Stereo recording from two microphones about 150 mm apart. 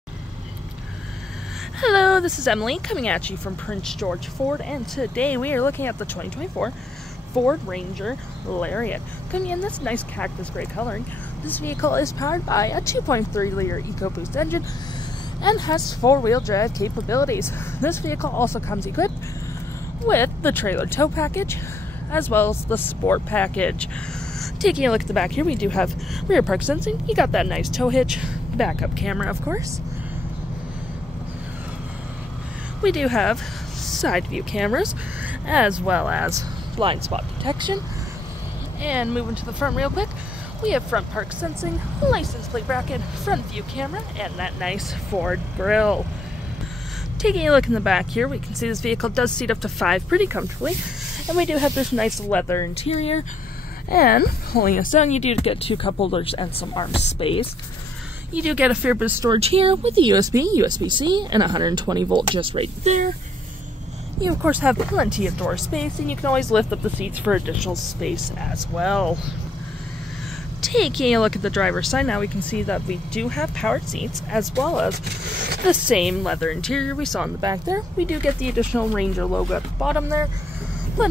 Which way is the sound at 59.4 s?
40° right (ahead or behind).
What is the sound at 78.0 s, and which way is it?
Speech, 5° right (ahead or behind).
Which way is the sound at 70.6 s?
Centre (ahead or behind).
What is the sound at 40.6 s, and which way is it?
Speech, 5° right (ahead or behind).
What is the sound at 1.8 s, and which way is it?
Speech, 5° right (ahead or behind).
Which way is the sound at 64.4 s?
10° right (ahead or behind).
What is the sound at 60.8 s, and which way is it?
Speech, 30° right (ahead or behind).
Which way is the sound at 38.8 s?
10° right (ahead or behind).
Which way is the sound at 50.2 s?
10° right (ahead or behind).